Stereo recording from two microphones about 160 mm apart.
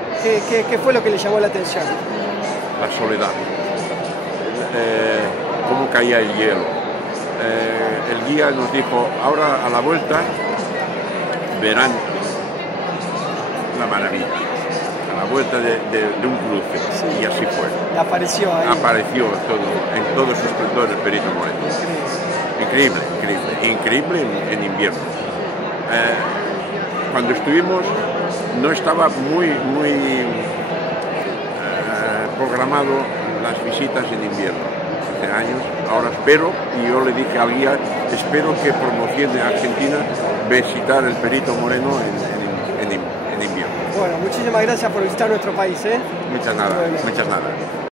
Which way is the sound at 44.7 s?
15° left (ahead or behind).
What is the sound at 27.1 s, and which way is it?
Speech, 10° right (ahead or behind).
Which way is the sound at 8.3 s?
15° right (ahead or behind).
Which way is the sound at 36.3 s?
15° right (ahead or behind).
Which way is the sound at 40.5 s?
15° right (ahead or behind).